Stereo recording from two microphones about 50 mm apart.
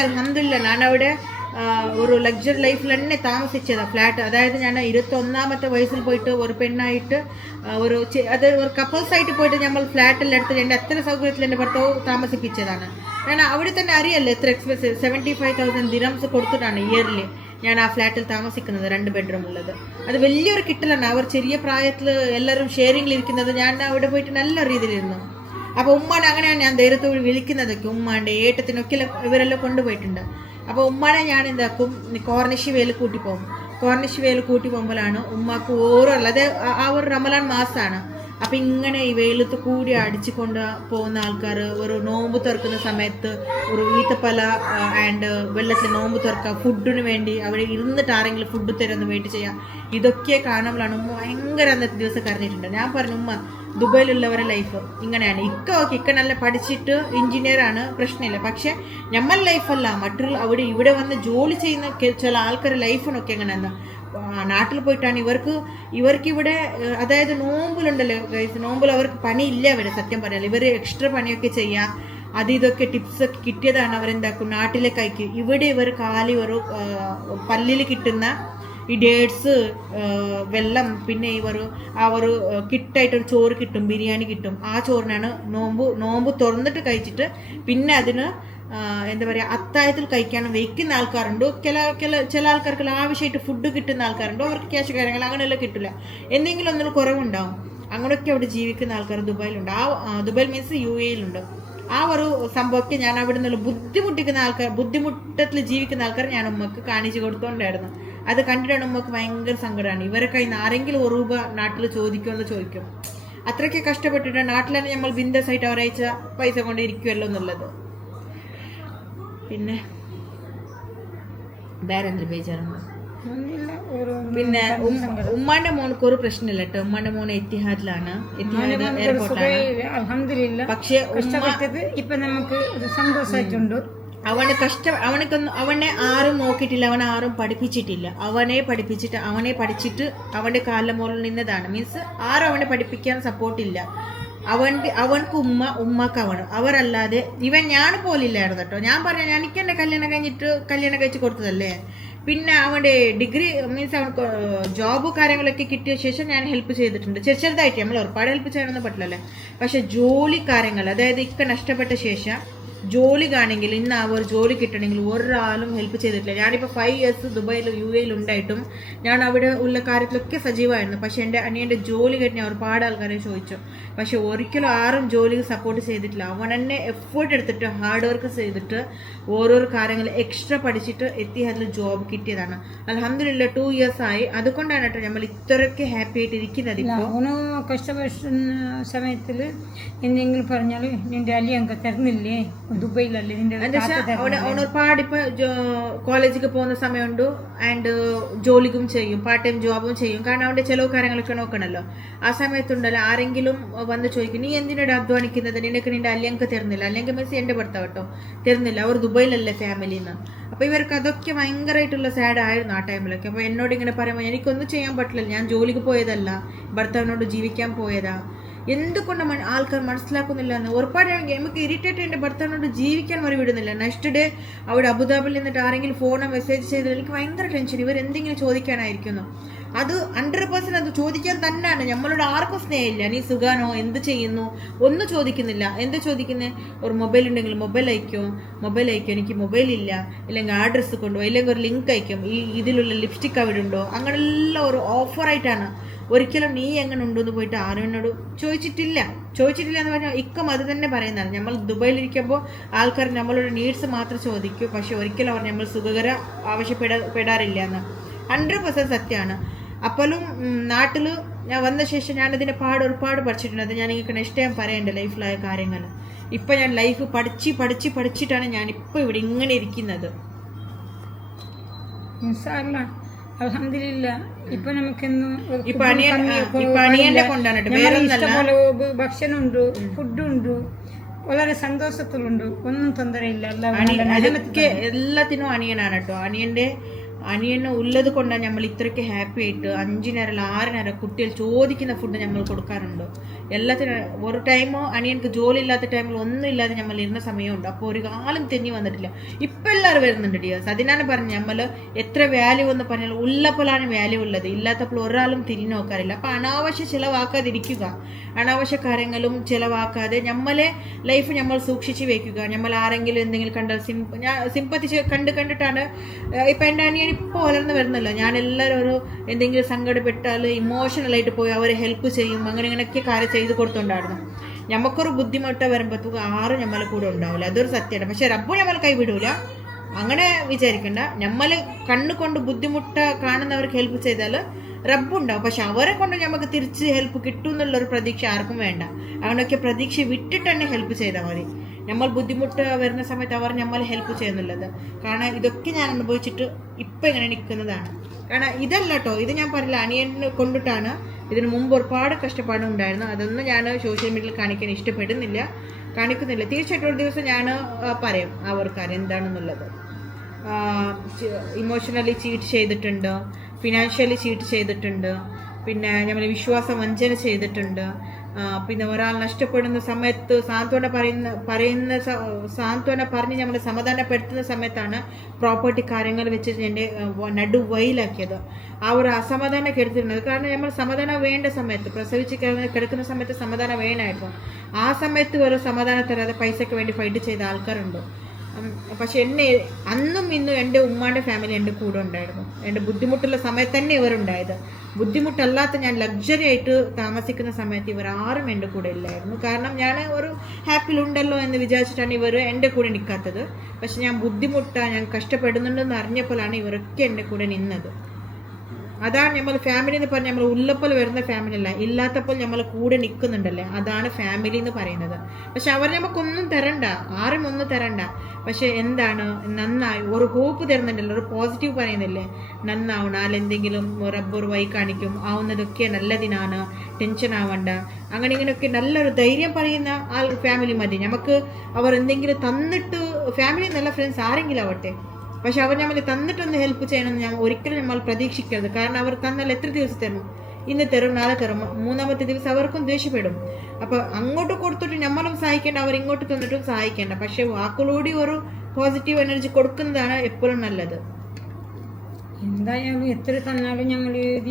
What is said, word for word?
അൽഹംദുലില്ലാ ഞാനവിടെ ഒരു ലക്സറി ലൈഫിൽ തന്നെ താമസിച്ചതാണ് ഫ്ലാറ്റ്. അതായത് ഞാൻ ഇരുപത്തൊന്നാമത്തെ വയസ്സിൽ പോയിട്ട് ഒരു പെണ്ണായിട്ട് ഒരു അത് ഒരു കപ്പിൾസായിട്ട് പോയിട്ട് നമ്മൾ ഫ്ലാറ്റെല്ലാം എടുത്തിട്ട് എൻ്റെ അത്ര സൗകര്യത്തിൽ എൻ്റെ ഭർത്താവ് താമസിപ്പിച്ചതാണ്. ഞാൻ അവിടെ തന്നെ അറിയല്ലേ എത്ര expensive, seventy five thousand dirhams കൊടുത്തിട്ടാണ് ഇയർലി ഞാൻ ആ ഫ്ലാറ്റിൽ താമസിക്കുന്നത്, രണ്ട് ബെഡ്റൂം ഉള്ളത്. അത് വലിയൊരു കിട്ടലാണ്. അവർ ചെറിയ പ്രായത്തിൽ എല്ലാവരും ഷെയറിങ്ങിലിരിക്കുന്നത്. ഞാൻ അവിടെ പോയിട്ട് നല്ല രീതിയിലിരുന്നു. അപ്പോൾ ഉമ്മാനെ അങ്ങനെയാണ് ഞാൻ ധൈര്യത്തോട് വിളിക്കുന്നതൊക്കെ. ഉമ്മാൻ്റെ ഏട്ടത്തിനൊക്കെ ഇവരെല്ലാം കൊണ്ടുപോയിട്ടുണ്ട്. അപ്പോൾ ഉമ്മാനെ ഞാൻ എന്താക്കും, കോർണിഷ് വേൽ കൂട്ടി പോകും. കോർണിഷ് വേൽ കൂട്ടി പോകുമ്പോഴാണ് ഉമ്മാക്ക് ഓരോ അല്ലാതെ ആ ഒരു റമലാൻ മാസമാണ്. അപ്പം ഇങ്ങനെ ഈ വെയിലത്ത് കൂടി അടിച്ചുകൊണ്ട് പോകുന്ന ആൾക്കാർ ഒരു നോമ്പ് തുറക്കുന്ന സമയത്ത് ഒരു ഈത്തപ്പല ആൻഡ് വെള്ളത്തിൽ നോമ്പ് തുറക്കുക, ഫുഡിന് വേണ്ടി അവിടെ ഇരുന്നിട്ട് ആരെങ്കിലും ഫുഡ് തരുമെന്ന് വെയിറ്റ് ചെയ്യുക. ഇതൊക്കെ കാണുമ്പോഴാണ് ഉമ്മ ഭയങ്കര അന്നത്തെ ദിവസം കരഞ്ഞിട്ടുണ്ട്. ഞാൻ പറഞ്ഞു ഉമ്മ ദുബൈയിലുള്ളവരെ ലൈഫ് ഇങ്ങനെയാണ്. ഇക്ക ഓക്കെ, ഇക്ക നല്ല പഠിച്ചിട്ട് എഞ്ചിനീയറാണ്, പ്രശ്നമില്ല. പക്ഷെ നമ്മൾ ലൈഫല്ല, മറ്റുള്ള അവിടെ ഇവിടെ വന്ന് ജോലി ചെയ്യുന്ന ചില ആൾക്കാരുടെ ലൈഫിനൊക്കെ എങ്ങനെയാണ്. നാട്ടിൽ പോയിട്ടാണ് ഇവർക്ക് ഇവർക്ക് ഇവിടെ അതായത് നോമ്പിലുണ്ടല്ലോ ഗൈസ്, നോമ്പിൽ അവർക്ക് പണിയില്ല ഇവിടെ സത്യം പറയാൻ. ഇവർ എക്സ്ട്രാ പണിയൊക്കെ ചെയ്യാം, അത് ഇതൊക്കെ ടിപ്സൊക്കെ കിട്ടിയതാണ് അവരെന്താക്കും നാട്ടിലേക്ക് അയക്കും. ഇവിടെ ഇവർ കാലി ഒരു പല്ലിൽ കിട്ടുന്ന ഈ ഡേറ്റ്സ് വെള്ളം, പിന്നെ ഇവർ ആ ഒരു കിട്ടായിട്ടൊരു ചോറ് കിട്ടും, ബിരിയാണി കിട്ടും. ആ ചോറിനാണ് നോമ്പ് നോമ്പ് തുറന്നിട്ട് കഴിച്ചിട്ട് പിന്നെ അതിന് എന്താ പറയുക അത്താഴത്തിൽ കഴിക്കാനും വയ്ക്കുന്ന ആൾക്കാരുണ്ട്. ചില ചില ചില ആൾക്കാർക്ക് ആവശ്യമായിട്ട് ഫുഡ് കിട്ടുന്ന ആൾക്കാരുണ്ട്. അവർക്ക് ക്യാഷ് കാര്യങ്ങൾ അങ്ങനെയെല്ലാം കിട്ടില്ല, എന്തെങ്കിലും ഒന്നും കുറവുണ്ടാവും. അങ്ങനെയൊക്കെ അവിടെ ജീവിക്കുന്ന ആൾക്കാർ ദുബായിലുണ്ട്. ആ ദുബായ് മീൻസ് യു എയിലുണ്ട്. ആ ഒരു സംഭവമൊക്കെ ഞാൻ അവിടെ നിന്നുള്ള ബുദ്ധിമുട്ടിക്കുന്ന ആൾക്കാർ, ബുദ്ധിമുട്ടത്തിൽ ജീവിക്കുന്ന ആൾക്കാർ ഞാൻ ഉമ്മക്ക് കാണിച്ചു കൊടുത്തോണ്ടായിരുന്നു. അത് കണ്ടിട്ടാണ് ഉമ്മക്ക് ഭയങ്കര സങ്കടമാണ്. ഇവരെ കയ്യിൽ നിന്ന് ആരെങ്കിലും ഒരു രൂപ നാട്ടിൽ ചോദിക്കുമെന്ന് ചോദിക്കും. അത്രയ്ക്ക് കഷ്ടപ്പെട്ടിട്ട് നാട്ടിൽ തന്നെ നമ്മൾ ബിന്ദസായിട്ട് ഒരാഴ്ച പൈസ കൊണ്ട് ഇരിക്കുമല്ലോ എന്നുള്ളത്. പിന്നെ വേറെ എന്തൊരു ബേജാറുണ്ട്. പിന്നെ ഉമ്മാന്റെ മോൾക്ക് ഒരു പ്രശ്നമില്ല കേട്ടോ. ഉമ്മാന്റെ മോൻ എത്തിഹാദിലാണ്, എത്തിഹാദ് എയർപോർട്ടാണ്. പക്ഷെ ഇപ്പൊ നമുക്ക് സന്തോഷമായിട്ടുണ്ട്. അവന് കഷ്ട അവനക്കൊന്നും അവനെ ആരും നോക്കിയിട്ടില്ല, അവനെ ആരും പഠിപ്പിച്ചിട്ടില്ല. അവനെ പഠിപ്പിച്ചിട്ട് അവനെ പഠിച്ചിട്ട് അവന്റെ കാലിന്റെ മുകളിൽ നിന്നതാണ്. മീൻസ് ആരും അവനെ പഠിപ്പിക്കാൻ സപ്പോർട്ടില്ല. അവൻ്റെ അവനക്ക് ഉമ്മ ഉമ്മക്ക് അവൻ അവരല്ലാതെ ഇവൻ ഞാൻ പോലില്ലായിരുന്നു കേട്ടോ. ഞാൻ പറഞ്ഞ എനിക്ക് എന്നെ കല്യാണം കഴിഞ്ഞിട്ട് കല്യാണം കഴിച്ച് കൊടുത്തതല്ലേ. പിന്നെ അവൻ്റെ ഡിഗ്രി മീൻസ് അവർക്ക് ജോബ് കാര്യങ്ങളൊക്കെ കിട്ടിയ ശേഷം ഞാൻ ഹെൽപ്പ് ചെയ്തിട്ടുണ്ട് ചെറുതായിട്ട്. നമ്മൾ ഒരുപാട് ഹെൽപ്പ് ചെയ്യണമെന്ന് പറ്റില്ലല്ലേ. പക്ഷെ ജോലി കാര്യങ്ങൾ അതായത് ഇക്ക നഷ്ടപ്പെട്ട ശേഷം ജോലി കാണെങ്കിൽ ഇന്ന് ആ ഒരു ജോലി കിട്ടണമെങ്കിൽ ഒരാളും ഹെൽപ്പ് ചെയ്തിട്ടില്ല. ഞാനിപ്പോൾ ഫൈവ് ഇയേഴ്സ് ദുബായിൽ യു എയിൽ ഉണ്ടായിട്ടും ഞാൻ അവിടെ ഉള്ള കാര്യത്തിലൊക്കെ സജീവമായിരുന്നു. പക്ഷെ എൻ്റെ അനിയൻ്റെ ജോലി കിട്ടി ഞാൻ ഒരുപാട് ആൾക്കാരെ ചോദിച്ചു. പക്ഷെ ഒരിക്കലും ആരും ജോലിക്ക് സപ്പോർട്ട് ചെയ്തിട്ടില്ല. അവൻ തന്നെ എഫേർട്ട് എടുത്തിട്ട് ഹാർഡ് വർക്ക് ചെയ്തിട്ട് ഓരോരോ കാര്യങ്ങൾ എക്സ്ട്രാ പഠിച്ചിട്ട് എത്തിഹാദിൽ ജോബ് കിട്ടിയതാണ്. അൽഹംദുലില്ലാ ടു ഇയേഴ്സ് ആയി. അതുകൊണ്ടാണ് കേട്ടോ നമ്മൾ ഇത്രയൊക്കെ ഹാപ്പി ആയിട്ട് ഇരിക്കുന്നത്. ഇപ്പോൾ കഷ്ടപ്പെടുന്ന സമയത്തിൽ എന്തെങ്കിലും പറഞ്ഞാൽ നിന്റെ അലിയങ്ക തരുന്നില്ലേ ദുബൈയിലല്ലേ ഒരുപാട് ഇപ്പൊ കോളേജിൽ പോകുന്ന സമയമുണ്ട് ആൻഡ് ജോലിക്കും ചെയ്യും, പാർട്ട് ടൈം ജോബും ചെയ്യും. കാരണം അവന്റെ ചെലവ് കാര്യങ്ങളൊക്കെ നോക്കണല്ലോ. ആ സമയത്തുണ്ടല്ലോ ആരെങ്കിലും വന്ന് ചോദിക്കും നീ എന്തിനാണ് അധ്വാനിക്കുന്നത്, നിനക്ക് നിന്റെ അല്യങ്ക തരുന്നില്ല. അല്ലെങ്കിൽ മീൻസ് എന്റെ ഭർത്താവ് കേട്ടോ തരുന്നില്ല, അവർ ദുബൈയിലല്ലേ ഫാമിലിന്ന്. അപ്പൊ ഇവർക്ക് അതൊക്കെ ഭയങ്കരമായിട്ടുള്ള സാഡ് ആയിരുന്നു ആ ടൈമിലൊക്കെ. അപ്പൊ എന്നോട് ഇങ്ങനെ പറയുമ്പോൾ എനിക്കൊന്നും ചെയ്യാൻ പറ്റില്ല, ഞാൻ ജോലിക്ക് പോയതല്ല, ഭർത്താവിനോട് ജീവിക്കാൻ പോയതാ. എന്തുകൊണ്ട് ആൾക്കാർ മനസ്സിലാക്കുന്നില്ല എന്ന് ഒരുപാട് നമുക്ക് ഇറിറ്റേറ്റ് എൻ്റെ ഭർത്താവിനോട് ജീവിക്കാൻ വരെ വിടുന്നില്ല. നെക്സ്റ്റ് ഡേ അവിടെ അബുദാബിയിൽ നിന്നിട്ട് ആരെങ്കിലും ഫോണോ മെസ്സേജ് ചെയ്താൽ എനിക്ക് ഭയങ്കര ടെൻഷൻ. ഇവർ എന്തെങ്കിലും ചോദിക്കാനായിരിക്കുന്നു. അത് ഹൺഡ്രഡ് പെർസെന്റ് അത് ചോദിക്കാൻ തന്നെയാണ്. നമ്മളോട് ആർക്കും സ്നേഹമില്ല. നീ സുഖാനോ, എന്ത് ചെയ്യുന്നു, ഒന്നും ചോദിക്കുന്നില്ല. എന്താ ചോദിക്കുന്നത്? ഒരു മൊബൈൽ ഉണ്ടെങ്കിൽ മൊബൈൽ അയക്കോ, മൊബൈൽ അയക്കോ, എനിക്ക് മൊബൈൽ ഇല്ല, ഇല്ലെങ്കിൽ അഡ്രസ്സ് കൊണ്ടുപോയി, ഇല്ലെങ്കിൽ ഒരു ലിങ്ക് അയക്കും, ഈ ഇതിലുള്ള ലിപ്സ്റ്റിക് അവിടെ ഉണ്ടോ, അങ്ങനെല്ലാം ഒരു ഓഫറായിട്ടാണ്. ഒരിക്കലും നീ എങ്ങനെ ഉണ്ടോന്ന് പോയിട്ട് ആരും എന്നോട് ചോദിച്ചിട്ടില്ല. ചോദിച്ചിട്ടില്ല എന്ന് പറഞ്ഞാൽ ഇക്കം അത് തന്നെ പറയുന്നതാണ്. നമ്മൾ ദുബായിലിരിക്കുമ്പോൾ ആൾക്കാർ നമ്മളോട് നീഡ്സ് മാത്രം ചോദിക്കൂ, പക്ഷെ ഒരിക്കലും അവർ നമ്മൾ സുഖകര ആവശ്യപ്പെടാ പെടാറില്ല എന്ന് ഹൺഡ്രഡ് പെർസെന്റ് സത്യമാണ്. അപ്പോഴും നാട്ടിൽ ഞാൻ വന്ന ശേഷം ഞാനതിൻ്റെ പാട് ഒരുപാട് പഠിച്ചിട്ടുണ്ട്. അത് ഞാൻ എനിക്ക് നെക്സ്റ്റ് ടൈം പറയണ്ടേ ലൈഫിലായ കാര്യങ്ങൾ. ഇപ്പം ഞാൻ ലൈഫ് പഠിച്ച് പഠിച്ച് പഠിച്ചിട്ടാണ് ഞാനിപ്പോൾ ഇവിടെ ഇങ്ങനെ ഇരിക്കുന്നത്. അൽഹംദുലില്ലാ. ഇപ്പൊ നമുക്കെന്നും ഭക്ഷണം ഉണ്ട്, ഫുഡ് ഉണ്ട്, വളരെ സന്തോഷത്തിലുണ്ട്, ഒന്നും തൊന്തരയില്ല. അതൊക്കെ എല്ലാത്തിനും അനിയനാണ് കേട്ടോ. അനിയന്റെ അനിയന് ഉള്ളത് കൊണ്ടാണ് നമ്മൾ ഇത്രയ്ക്ക് ഹാപ്പി ആയിട്ട് അഞ്ചു നേരം ആറ് നേരം കുട്ടികൾ ചോദിക്കുന്ന ഫുഡ് നമ്മൾ കൊടുക്കാറുണ്ട്. എല്ലാത്തിനും ഒരു ടൈമോ അനിയനക്ക് ജോലി ഇല്ലാത്ത ടൈമിൽ ഒന്നും ഇല്ലാതെ നമ്മൾ ഇരുന്ന സമയമുണ്ട്. അപ്പോൾ ഒരു കാലം തെന്നി വന്നിട്ടില്ല. ഇപ്പം എല്ലാവരും വരുന്നുണ്ട് ഡിയേഴ്സ്. അതിനാണ് പറഞ്ഞത് നമ്മൾ എത്ര വാല്യൂ എന്ന് പറഞ്ഞാൽ ഉള്ളപ്പോഴാണ് വാല്യൂ ഉള്ളത്, ഇല്ലാത്തപ്പോൾ ഒരാളും തിരിഞ്ഞു നോക്കാറില്ല. അപ്പം അനാവശ്യ ചിലവാക്കാതിരിക്കുക, അനാവശ്യ കാര്യങ്ങളും ചിലവാക്കാതെ നമ്മളെ ലൈഫ് നമ്മൾ സൂക്ഷിച്ച് വെക്കുക. നമ്മൾ ആരെങ്കിലും എന്തെങ്കിലും കണ്ടാൽ സിംപ ഞാൻ സിമ്പത്തിച്ച് കണ്ട് കണ്ടിട്ടാണ് ഇപ്പം എൻ്റെ അനിയൻ ഇപ്പോൾ വളർന്നു വരുന്നല്ലോ. ഞാൻ എല്ലാവരും ഒരു എന്തെങ്കിലും സങ്കടപ്പെട്ടാൽ ഇമോഷണലായിട്ട് പോയി അവരെ ഹെൽപ്പ് ചെയ്യും, അങ്ങനെ ഇങ്ങനെയൊക്കെ കാര്യം ചെയ്ത് കൊടുത്തുണ്ടായിരുന്നു. നമുക്കൊരു ബുദ്ധിമുട്ട് വരുമ്പോഴത്തേക്ക് ആരും നമ്മളെ കൂടെ ഉണ്ടാവില്ല, അതൊരു സത്യമാണ്. പക്ഷെ റബ്ബ് നമ്മൾ കൈവിടൂല, അങ്ങനെ വിചാരിക്കണ്ട. നമ്മൾ കണ്ണുകൊണ്ട് ബുദ്ധിമുട്ട് കാണുന്നവർക്ക് ഹെൽപ്പ് ചെയ്താൽ റബ്ബുണ്ടാവും. പക്ഷെ അവരെ കൊണ്ട് നമുക്ക് തിരിച്ച് ഹെൽപ്പ് കിട്ടും എന്നുള്ളൊരു പ്രതീക്ഷ ആർക്കും വേണ്ട. അങ്ങനെയൊക്കെ പ്രതീക്ഷ വിട്ടിട്ട് തന്നെ ഹെൽപ്പ് ചെയ്താൽ മതി. നമ്മൾ ബുദ്ധിമുട്ട് വരുന്ന സമയത്ത് അവർ നമ്മൾ ഹെൽപ്പ് ചെയ്യുന്നുള്ളത്. കാരണം ഇതൊക്കെ ഞാൻ അനുഭവിച്ചിട്ട് ഇപ്പം ഇങ്ങനെ നിൽക്കുന്നതാണ്. കാരണം ഇതല്ല കേട്ടോ, ഇത് ഞാൻ പറഞ്ഞില്ല അനിയനെ കൊണ്ടിട്ടാണ്. ഇതിന് മുമ്പ് ഒരുപാട് കഷ്ടപ്പാടുണ്ടായിരുന്നു. അതൊന്നും ഞാൻ സോഷ്യൽ മീഡിയയിൽ കാണിക്കാൻ ഇഷ്ടപ്പെടുന്നില്ല, കാണിക്കുന്നില്ല. തീർച്ചയായിട്ടും ഒരു ദിവസം ഞാൻ പറയും അവർക്ക് എന്താണെന്നുള്ളത്. ഇമോഷണലി ചീറ്റ് ചെയ്തിട്ടുണ്ട്, ഫിനാൻഷ്യലി ചീറ്റ് ചെയ്തിട്ടുണ്ട്, പിന്നെ നമ്മൾ വിശ്വാസ വഞ്ചന ചെയ്തിട്ടുണ്ട്. പിന്നെ ഒരാൾ നഷ്ടപ്പെടുന്ന സമയത്ത് സാന്ത്വന പറയുന്ന പറയുന്ന സാന്ത്വന പറഞ്ഞ് നമ്മളെ സമാധാനപ്പെടുത്തുന്ന സമയത്താണ് പ്രോപ്പർട്ടി കാര്യങ്ങൾ വെച്ച് എൻ്റെ നടുവയിലാക്കിയത്. ആ ഒരു അസമാധാനം കെടുത്തിരുന്നത്. കാരണം നമ്മൾ സമാധാനം വേണ്ട സമയത്ത്, പ്രസവിച്ച് കിടക്കുന്ന സമയത്ത് സമാധാനം വേണമായിരുന്നു. ആ സമയത്ത് ഒരു സമാധാനം തരാതെ പൈസയ്ക്ക് വേണ്ടി ഫൈറ്റ് ചെയ്ത ആൾക്കാരുണ്ട്. പക്ഷെ എന്നെ അന്നും ഇന്നും എൻ്റെ ഉമ്മാൻ്റെ ഫാമിലി എൻ്റെ കൂടെ ഉണ്ടായിരുന്നു. എൻ്റെ ബുദ്ധിമുട്ടുള്ള സമയത്ത് തന്നെ ഇവരുണ്ടായത്. ബുദ്ധിമുട്ടല്ലാത്ത ഞാൻ ലക്ഷറി ആയിട്ട് താമസിക്കുന്ന സമയത്ത് ഇവർ ആരും എൻ്റെ കൂടെ ഇല്ലായിരുന്നു. കാരണം ഞാൻ ഒരു ഹാപ്പിലുണ്ടല്ലോ എന്ന് വിചാരിച്ചിട്ടാണ് ഇവർ എൻ്റെ കൂടെ നിൽക്കാത്തത്. പക്ഷെ ഞാൻ ബുദ്ധിമുട്ടാ, ഞാൻ കഷ്ടപ്പെടുന്നുണ്ടെന്ന് അറിഞ്ഞപ്പോഴാണ് ഇവരൊക്കെ എൻ്റെ കൂടെ നിന്നത്. അതാണ് നമ്മൾ ഫാമിലി എന്ന് പറഞ്ഞാൽ നമ്മൾ ഉള്ളപ്പോൾ വരുന്ന ഫാമിലി അല്ല, ഇല്ലാത്തപ്പോൾ നമ്മൾ കൂടെ നിൽക്കുന്നുണ്ടല്ലേ, അതാണ് ഫാമിലി എന്ന് പറയുന്നത്. പക്ഷെ അവർ നമുക്കൊന്നും തരണ്ട, ആരും ഒന്നും തരണ്ട. പക്ഷെ എന്താണ് നന്നായി ഒരു ഹോപ്പ് തരുന്നുണ്ടല്ലോ, ഒരു പോസിറ്റീവ് പറയുന്നില്ലേ, നന്നാവണം, അല്ലെന്തെങ്കിലും റബ്ബർ വൈ കാണിക്കും, ആവുന്നതൊക്കെ നല്ലതിനാണ്, ടെൻഷൻ ആവണ്ട, അങ്ങനെ ഇങ്ങനെയൊക്കെ നല്ലൊരു ധൈര്യം പറയുന്ന ആ ഫാമിലി മതി നമുക്ക്. അവർ എന്തെങ്കിലും തന്നിട്ട്, ഫാമിലി നല്ല ഫ്രണ്ട്സ് ആരെങ്കിലും ആവട്ടെ, പക്ഷെ അവർ നമ്മൾ തന്നിട്ടൊന്ന് ഹെൽപ്പ് ചെയ്യണമെന്ന് ഞാൻ ഒരിക്കലും നമ്മൾ പ്രതീക്ഷിക്കരുത്. കാരണം അവർ തന്നാൽ എത്ര ദിവസം തരും, ഇന്ന് തരും, നാളെ തരും, മൂന്നാമത്തെ ദിവസം അവർക്കും ദേഷ്യപ്പെടും. അപ്പൊ അങ്ങോട്ട് കൊടുത്തിട്ട് നമ്മളും സഹായിക്കേണ്ട, അവർ ഇങ്ങോട്ട് തന്നിട്ടും സഹായിക്കേണ്ട. പക്ഷെ വാക്കുകളോടി ഒരു പോസിറ്റീവ് എനർജി കൊടുക്കുന്നതാണ് എപ്പോഴും നല്ലത്. എന്തായാലും എത്ര തന്നാലും ഞങ്ങൾ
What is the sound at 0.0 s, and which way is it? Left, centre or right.
A woman's voice, centre.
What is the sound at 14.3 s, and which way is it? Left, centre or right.
A woman's voice, centre.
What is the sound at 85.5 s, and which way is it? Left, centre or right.
A woman's voice, right.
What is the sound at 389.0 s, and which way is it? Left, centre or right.
A woman's voice, right.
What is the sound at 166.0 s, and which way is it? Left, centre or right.
A woman's voice, centre.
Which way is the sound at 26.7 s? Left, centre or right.
Right.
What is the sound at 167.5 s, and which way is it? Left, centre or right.
Speech, right.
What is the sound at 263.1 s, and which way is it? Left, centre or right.
A woman's voice, centre.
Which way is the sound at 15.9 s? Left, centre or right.
Right.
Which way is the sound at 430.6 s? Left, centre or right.
Centre.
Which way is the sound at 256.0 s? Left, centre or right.
Right.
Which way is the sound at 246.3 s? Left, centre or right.
Centre.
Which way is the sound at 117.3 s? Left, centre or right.
Centre.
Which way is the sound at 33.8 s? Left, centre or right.
Right.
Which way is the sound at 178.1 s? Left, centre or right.
Centre.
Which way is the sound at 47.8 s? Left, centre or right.
Centre.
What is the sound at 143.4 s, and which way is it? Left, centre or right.
Speech, right.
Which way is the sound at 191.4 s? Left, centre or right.
Centre.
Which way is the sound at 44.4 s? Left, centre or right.
Right.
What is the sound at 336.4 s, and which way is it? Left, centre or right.
A woman's voice, centre.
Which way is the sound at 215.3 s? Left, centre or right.
Right.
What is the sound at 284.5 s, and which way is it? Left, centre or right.
A woman's voice, right.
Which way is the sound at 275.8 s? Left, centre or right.
Right.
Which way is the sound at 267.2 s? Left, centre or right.
Centre.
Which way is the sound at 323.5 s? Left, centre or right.
Right.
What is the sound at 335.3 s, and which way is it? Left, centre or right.
A woman's voice, centre.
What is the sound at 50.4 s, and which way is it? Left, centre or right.
A woman's voice, right.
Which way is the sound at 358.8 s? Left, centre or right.
Right.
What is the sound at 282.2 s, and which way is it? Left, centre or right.
A woman's voice, left.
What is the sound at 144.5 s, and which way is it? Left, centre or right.
A woman's voice, centre.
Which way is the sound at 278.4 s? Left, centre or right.
Centre.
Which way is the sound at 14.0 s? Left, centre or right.
Centre.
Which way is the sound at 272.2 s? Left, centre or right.
Centre.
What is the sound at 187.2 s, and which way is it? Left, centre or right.
Speech, centre.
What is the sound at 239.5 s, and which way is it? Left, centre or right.
A woman's voice, centre.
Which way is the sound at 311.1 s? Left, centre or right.
Centre.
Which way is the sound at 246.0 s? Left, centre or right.
Right.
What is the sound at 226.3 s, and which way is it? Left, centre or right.
A woman's voice, centre.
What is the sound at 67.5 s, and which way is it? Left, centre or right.
A woman's voice, right.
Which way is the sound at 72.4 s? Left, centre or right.
Centre.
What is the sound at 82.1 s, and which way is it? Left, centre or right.
Speech, right.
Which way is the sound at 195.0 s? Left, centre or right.
Centre.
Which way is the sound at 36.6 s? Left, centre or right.
Right.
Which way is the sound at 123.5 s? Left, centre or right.
Centre.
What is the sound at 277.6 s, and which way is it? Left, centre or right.
Speech, centre.